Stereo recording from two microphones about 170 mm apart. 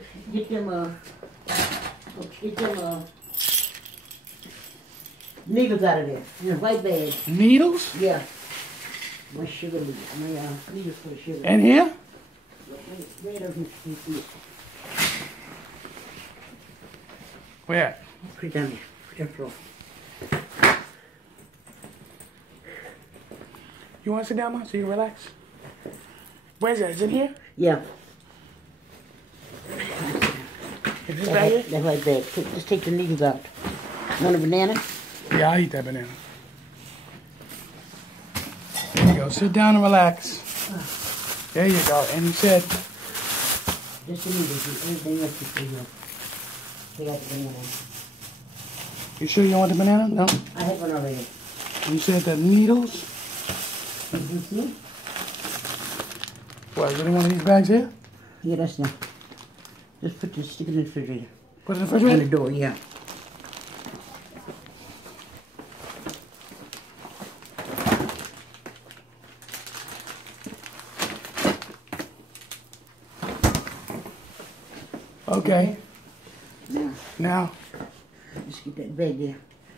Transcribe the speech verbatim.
Get them, uh, get them, uh, needles out of there. In a white bag. Needles? Yeah. My sugar needles. My, uh, needles for the sugar. And here? Right over here. Where? Put it down there. Put it on the floor. You want to sit down, Mom, so you can relax? Where's that? Is it here? Yeah. Is this bag here? That white bag. Just take the needles out. Want a banana? Yeah, I'll eat that banana. There you go. Sit down and relax. There you go. And he said... Just the needles. Anything else you see here. Take out the banana. You sure you want the banana? No? I have one already. You said the needles? Mm-hmm. See? What, is there one of these bags here? Yeah, that's not. Just put this, stick it in the refrigerator. Put it in the refrigerator? On the door, yeah. Okay. Now. Now. Just keep that bag there.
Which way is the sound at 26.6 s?
20° right (ahead or behind).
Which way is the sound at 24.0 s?
15° right (ahead or behind).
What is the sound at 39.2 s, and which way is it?
Speech, 10° left (ahead or behind).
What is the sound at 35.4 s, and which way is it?
Speech, 30° left (ahead or behind).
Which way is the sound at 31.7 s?
20° left (ahead or behind).